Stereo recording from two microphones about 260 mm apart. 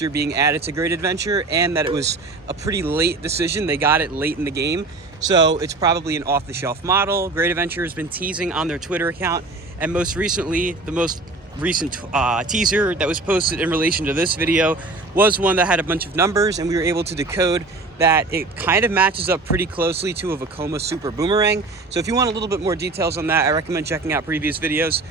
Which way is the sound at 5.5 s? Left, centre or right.
Centre.